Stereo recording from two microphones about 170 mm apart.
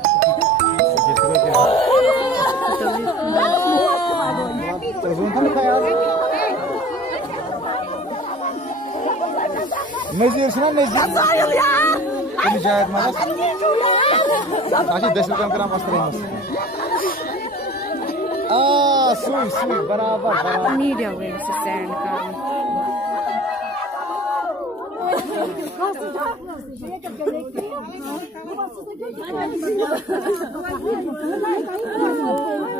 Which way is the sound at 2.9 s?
20° left (ahead or behind).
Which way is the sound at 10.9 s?
20° left (ahead or behind).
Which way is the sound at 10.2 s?
30° right (ahead or behind).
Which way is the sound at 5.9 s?
60° left (ahead or behind).